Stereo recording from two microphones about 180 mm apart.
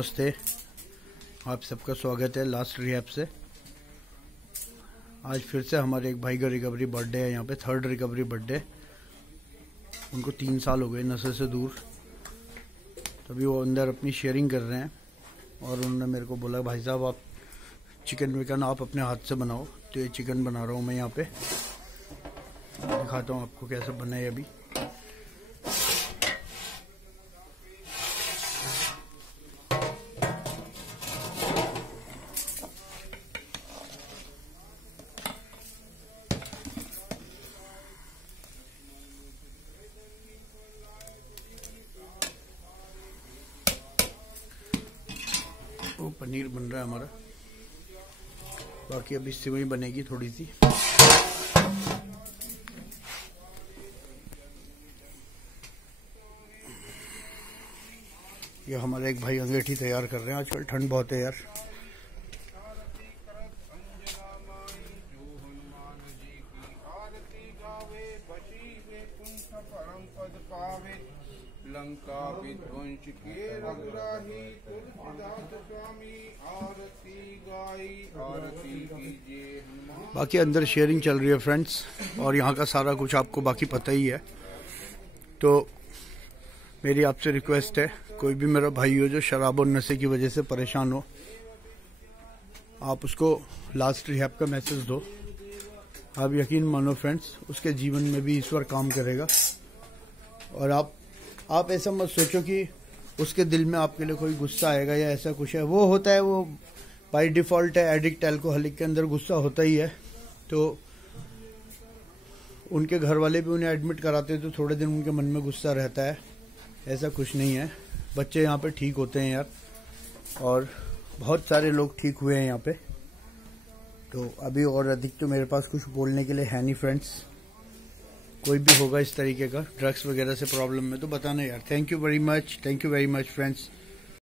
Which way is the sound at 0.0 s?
Centre (ahead or behind).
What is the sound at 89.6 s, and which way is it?
A man's voice, centre (ahead or behind).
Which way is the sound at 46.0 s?
5° right (ahead or behind).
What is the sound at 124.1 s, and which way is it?
A man's voice, 15° left (ahead or behind).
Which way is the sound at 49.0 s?
10° left (ahead or behind).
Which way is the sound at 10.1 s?
10° right (ahead or behind).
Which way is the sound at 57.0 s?
5° left (ahead or behind).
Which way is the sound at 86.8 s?
10° left (ahead or behind).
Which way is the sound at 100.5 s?
Centre (ahead or behind).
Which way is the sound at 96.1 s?
10° left (ahead or behind).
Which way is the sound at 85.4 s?
5° right (ahead or behind).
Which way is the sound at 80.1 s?
5° left (ahead or behind).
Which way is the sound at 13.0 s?
5° right (ahead or behind).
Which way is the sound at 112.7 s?
5° left (ahead or behind).